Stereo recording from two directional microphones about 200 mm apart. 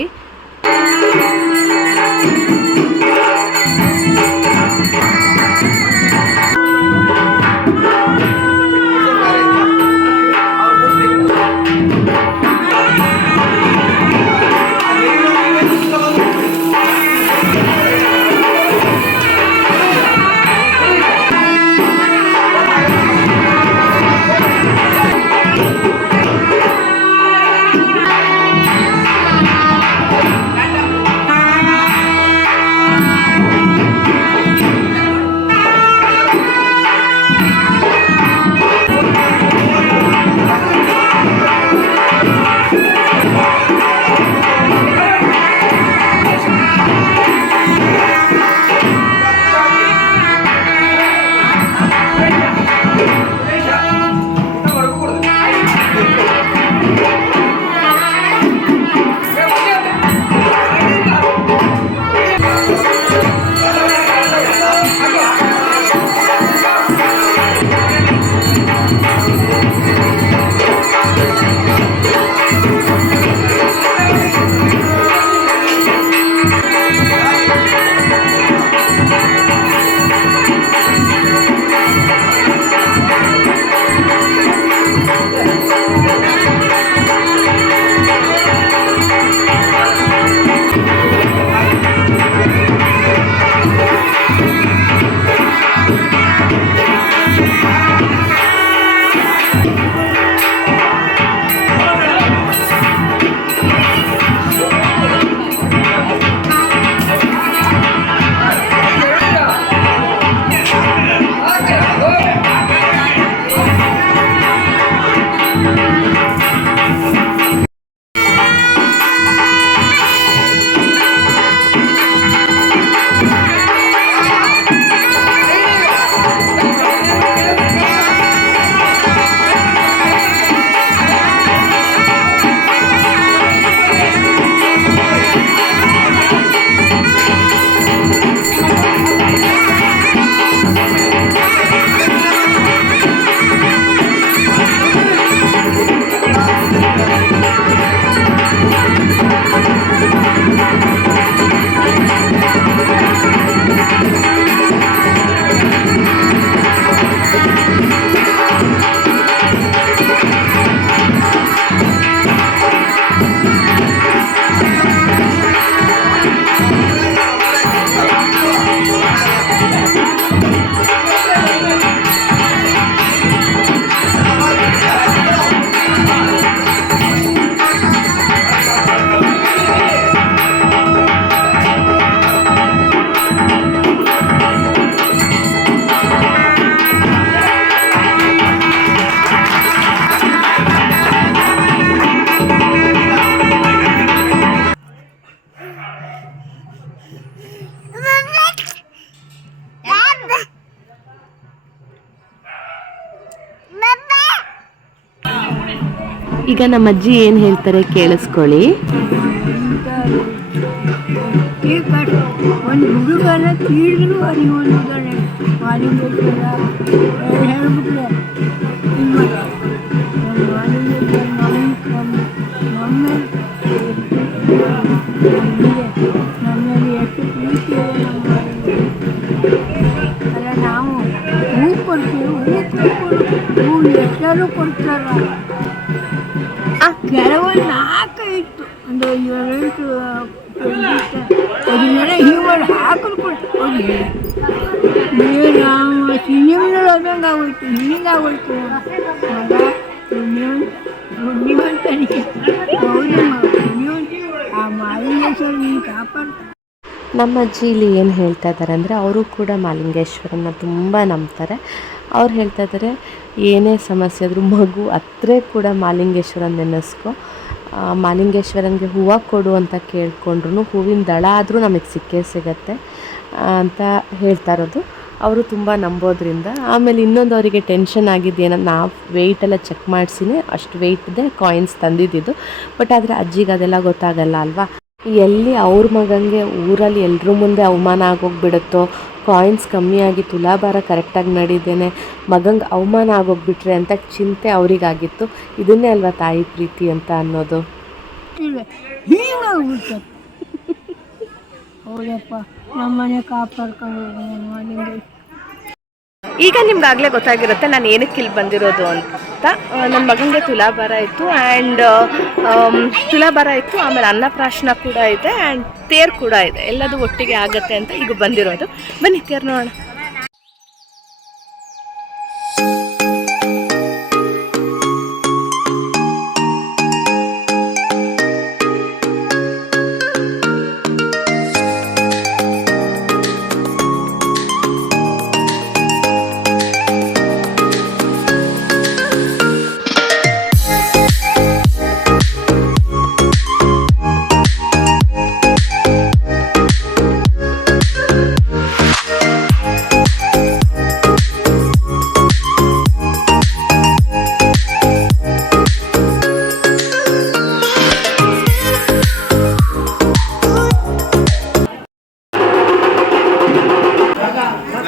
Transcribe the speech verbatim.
ಈಗ ನಮ್ಮ ಅಜ್ಜಿ ಏನು ಹೇಳ್ತಾರೆ ಕೇಳಿಸ್ಕೊಳ್ಳಿ. ಒಂದು ಹುಡುಗನ ತೀರ್ದ್ರು ಅವನಿಗೆ ಒಂದು ಉದಾಹರಣೆ ಮಾಲಿಂಗೇಶ್ವರ ಹೇಳ್ಬಿಟ್ರೆ ಮಾಲಿಂಗೇಶ್ವರ ನಮ್ಮ ನಮ್ಮ ನಮ್ಮಲ್ಲಿ ಎಷ್ಟು ಪ್ರೀತಿ ನಮ್ಮ ಅಲ್ಲ ನಾವು ಹೂ ಕೊಡ್ತೀವಿ, ಹೂ ಹೂ ಎಲ್ಲರೂ ಕೊಡ್ತಾರ. ಕೆಲವೊಂದು ನಾಲ್ಕು ಇತ್ತು ಒಂದು ಏಳೆಂಟು ಅದನ್ನೆಲ್ಲ ಹೀಗೆ ಹಾಕಲು ಕೊಡ್ತೀವಿ. ನಾವು ಸಿನಿಮನಲ್ಲಿ ಅದಂಗೆ ಆಗೋಯ್ತು, ಹಿಂಗೆ ಆಗೋಯ್ತು ಮಗ ಹುಣ್ಣಿವಂತನಿಗೆ ಹೌದು ಆ ಮಾಲಿಂಗೇಶ್ವರ ನೀನು ಕಾಪಾಡ್ತ. ನಮ್ಮ ಅಜ್ಜಿ ಇಲ್ಲಿ ಏನು ಹೇಳ್ತಾ ಇದ್ದಾರೆ ಅಂದರೆ ಅವರು ಕೂಡ ಮಾಲಿಂಗೇಶ್ವರನ ತುಂಬ ನಂಬ್ತಾರೆ. ಅವ್ರು ಹೇಳ್ತಾ ಇದ್ದಾರೆ ಏನೇ ಸಮಸ್ಯೆ ಆದರೂ ಮಗು ಹತ್ರ ಕೂಡ ಮಾಲಿಂಗೇಶ್ವರನ ನೆನೆಸ್ಕೊ, ಮಾಲಿಂಗೇಶ್ವರನಿಗೆ ಹೂವು ಕೊಡು ಅಂತ ಕೇಳ್ಕೊಂಡ್ರು ಹೂವಿನ ದಳ ಆದರೂ ನಮಗೆ ಸಿಕ್ಕೇ ಸಿಗತ್ತೆ ಅಂತ ಹೇಳ್ತಾ ಇರೋದು. ಅವರು ತುಂಬ ನಂಬೋದ್ರಿಂದ. ಆಮೇಲೆ ಇನ್ನೊಂದು ಅವರಿಗೆ ಟೆನ್ಷನ್ ಆಗಿದ್ದೇನೋ, ನಾವು ವೆಯ್ಟೆಲ್ಲ ಚೆಕ್ ಮಾಡಿಸಿನೇ ಅಷ್ಟು ವೆಯ್ಟ್ದೆ ಕಾಯಿನ್ಸ್ ತಂದಿದ್ದು. ಬಟ್ ಆದರೆ ಅಜ್ಜಿಗೆ ಅದೆಲ್ಲ ಗೊತ್ತಾಗಲ್ಲ ಅಲ್ವಾ, ಎಲ್ಲಿ ಅವ್ರ ಮಗನಿಗೆ ಊರಲ್ಲಿ ಎಲ್ಲರ ಮುಂದೆ ಅವಮಾನ ಆಗೋಗ್ಬಿಡುತ್ತೋ, ಕಾಯಿನ್ಸ್ ಕಮ್ಮಿಯಾಗಿ ತುಲಾಭಾರ ಕರೆಕ್ಟಾಗಿ ನಡೀದೇನೆ ಮಗಂಗೆ ಅವಮಾನ ಆಗೋಗ್ಬಿಟ್ರೆ ಅಂತ ಚಿಂತೆ ಅವರಿಗಾಗಿತ್ತು. ಇದನ್ನೇ ಅಲ್ವಾ ತಾಯಿ ಪ್ರೀತಿ ಅಂತ ಅನ್ನೋದು. ಈಗ ನಿಮ್ಗಾಗಲೇ ಗೊತ್ತಾಗಿರುತ್ತೆ ನಾನು ಏನಕ್ಕೆ ಇಲ್ಲಿ ಬಂದಿರೋದು ಅಂತ. ನನ್ನ ಮಗನಿಗೆ ತುಲಾಭಾರ ಇತ್ತು ಆ್ಯಂಡ್ ತುಲಾಭಾರ ಇತ್ತು, ಆಮೇಲೆ ಅನ್ನಪ್ರಾಶನ ಕೂಡ ಇದೆ ಆ್ಯಂಡ್ ತೇರು ಕೂಡ ಇದೆ, ಎಲ್ಲದೂ ಒಟ್ಟಿಗೆ ಆಗುತ್ತೆ ಅಂತ ಈಗ ಬಂದಿರೋದು. ಬನ್ನಿ ತೇರು ನೋಡೋಣ.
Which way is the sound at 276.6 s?
20° left (ahead or behind).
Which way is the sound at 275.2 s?
Centre (ahead or behind).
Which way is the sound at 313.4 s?
Centre (ahead or behind).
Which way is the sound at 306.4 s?
5° left (ahead or behind).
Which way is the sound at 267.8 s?
25° left (ahead or behind).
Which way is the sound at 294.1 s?
25° left (ahead or behind).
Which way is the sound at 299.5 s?
10° left (ahead or behind).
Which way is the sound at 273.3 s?
30° left (ahead or behind).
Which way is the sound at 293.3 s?
5° left (ahead or behind).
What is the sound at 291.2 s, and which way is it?
Speech, 20° left (ahead or behind).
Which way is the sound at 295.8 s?
15° left (ahead or behind).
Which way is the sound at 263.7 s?
25° left (ahead or behind).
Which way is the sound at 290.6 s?
5° left (ahead or behind).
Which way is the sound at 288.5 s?
5° left (ahead or behind).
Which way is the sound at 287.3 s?
25° left (ahead or behind).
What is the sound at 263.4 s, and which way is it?
Speech, 35° left (ahead or behind).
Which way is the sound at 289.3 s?
20° left (ahead or behind).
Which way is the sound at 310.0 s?
Centre (ahead or behind).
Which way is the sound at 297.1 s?
10° left (ahead or behind).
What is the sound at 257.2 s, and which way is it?
Speech, 15° left (ahead or behind).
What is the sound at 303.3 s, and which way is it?
Speech, 10° left (ahead or behind).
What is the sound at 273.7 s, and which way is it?
Speech, 25° left (ahead or behind).